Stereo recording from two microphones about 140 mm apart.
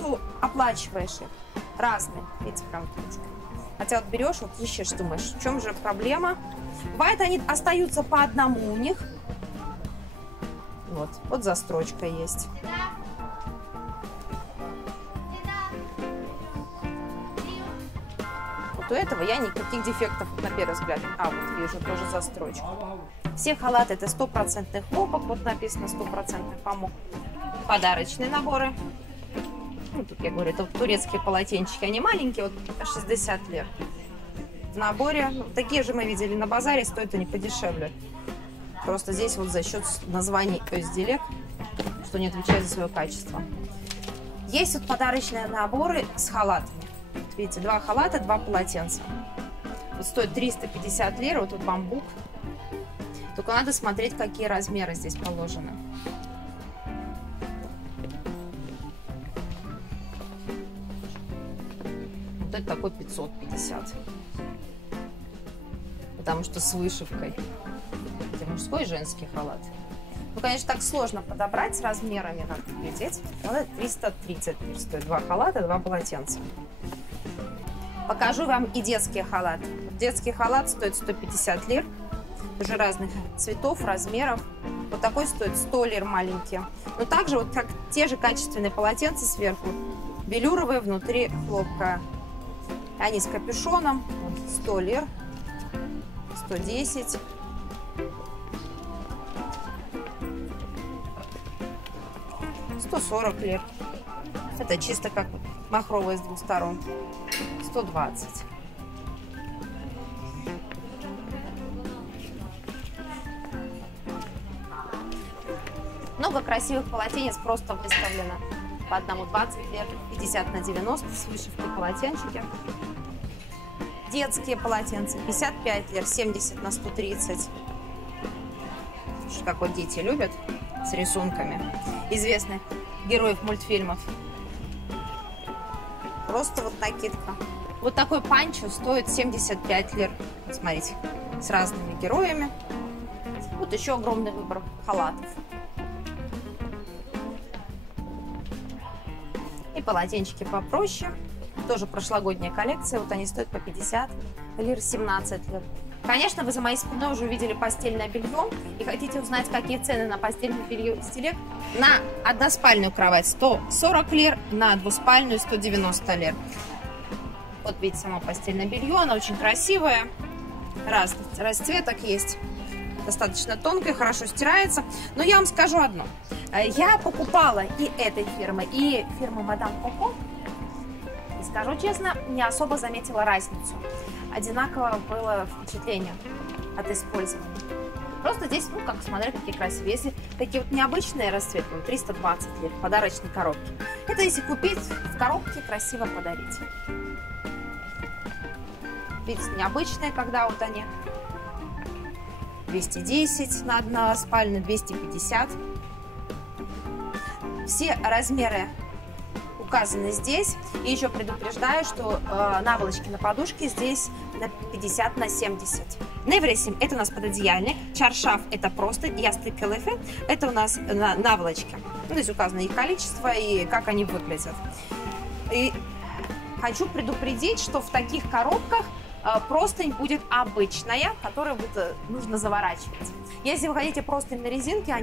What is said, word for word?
оплачиваешь их. Разные, видите, прям книжки. Хотя вот берешь, вот ищешь, думаешь, в чем же проблема. Бывает, они остаются по одному у них. Вот, вот застрочка есть. Вот у этого я никаких дефектов на первый взгляд. А, вот вижу, тоже застрочка. Все халаты это стопроцентный хлопок. Вот написано стопроцентный памук. Подарочные наборы. Ну, тут я говорю, это вот турецкие полотенчики, они маленькие, вот шестьдесят лет. В наборе, ну, такие же мы видели на базаре, стоят они подешевле. Просто здесь вот за счет названий изделия, что не отвечает за свое качество. Есть вот подарочные наборы с халатами. Видите, два халата, два полотенца. Вот стоит триста пятьдесят лир, вот тут бамбук. Только надо смотреть, какие размеры здесь положены. Вот это такой пятьсот пятьдесят. Потому что с вышивкой. Это мужской и женский халат. Ну, конечно, так сложно подобрать с размерами, надо глядеть. Вот триста тридцать стоит. Два халата, два полотенца. Покажу вам и детские халаты. Детский халат стоит сто пятьдесят лир. Уже разных цветов, размеров. Вот такой стоит сто лир маленький. Но также, вот как те же качественные полотенца сверху. Велюровые, внутри хлопка. Они с капюшоном. сто лир. сто десять. сто сорок лир. Это чисто как махровые с двух сторон. сто двадцать. Много красивых полотенец просто выставлено. По одному двадцать лир, пятьдесят на девяносто с вышивкой полотенчики. Детские полотенца пятьдесят пять лир, семьдесят на сто тридцать. Как вот дети любят с рисунками известных героев мультфильмов. Просто вот накидка. Вот такой панчо стоит семьдесят пять лир. Вот смотрите, с разными героями. Вот еще огромный выбор халатов. И полотенчики попроще. Тоже прошлогодняя коллекция. Вот они стоят по пятьдесят лир, семнадцать лир. Конечно, вы за моей спиной уже увидели постельное белье и хотите узнать, какие цены на постельное белье из телег. На односпальную кровать сто сорок лир, на двуспальную сто девяносто лир. Вот видите, само постельное белье, оно очень красивое, разных расцветок есть, достаточно тонкое, хорошо стирается. Но я вам скажу одно, я покупала и этой фирмы, и фирмы Мадам Коко, и скажу честно, не особо заметила разницу. Одинаково было впечатление от использования. Просто здесь, ну, как смотря какие красивые. Если такие вот необычные расцветки, триста двадцать лир, подарочные коробки. Это если купить в коробке, красиво подарить. Видите, необычные, когда вот они двести десять на односпальную, двести пятьдесят. Все размеры указаны здесь. И еще предупреждаю, что э, наволочки на подушке здесь на пятьдесят на семьдесят. Невресим это у нас пододеяльник, чаршаф это просто, ястреб килифе это у нас на, наволочки. Ну, здесь указано их количество и как они выглядят. И хочу предупредить, что в таких коробках э, простынь будет обычная, которую будет, э, нужно заворачивать. Если вы хотите простынь на резинке,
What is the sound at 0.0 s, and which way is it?
Speech, centre (ahead or behind).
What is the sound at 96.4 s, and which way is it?
A woman's voice, centre (ahead or behind).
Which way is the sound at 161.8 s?
90° right.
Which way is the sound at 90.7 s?
Centre (ahead or behind).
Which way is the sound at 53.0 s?
Centre (ahead or behind).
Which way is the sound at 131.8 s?
Centre (ahead or behind).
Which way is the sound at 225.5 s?
Centre (ahead or behind).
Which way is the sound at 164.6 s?
55° right (ahead or behind).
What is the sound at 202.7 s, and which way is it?
Speech, centre (ahead or behind).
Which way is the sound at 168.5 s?
75° right (ahead or behind).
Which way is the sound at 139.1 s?
Centre (ahead or behind).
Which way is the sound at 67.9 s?
Centre (ahead or behind).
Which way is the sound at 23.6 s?
Centre (ahead or behind).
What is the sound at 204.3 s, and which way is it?
A woman's voice, 85° right.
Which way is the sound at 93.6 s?
20° left (ahead or behind).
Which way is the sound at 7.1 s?
50° left (ahead or behind).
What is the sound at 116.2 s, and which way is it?
A woman's voice, centre (ahead or behind).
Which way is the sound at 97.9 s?
Centre (ahead or behind).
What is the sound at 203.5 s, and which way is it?
Music, 70° right (ahead or behind).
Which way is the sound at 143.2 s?
Centre (ahead or behind).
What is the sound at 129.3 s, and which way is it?
A woman's voice, centre (ahead or behind).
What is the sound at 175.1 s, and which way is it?
Speech, 90° right.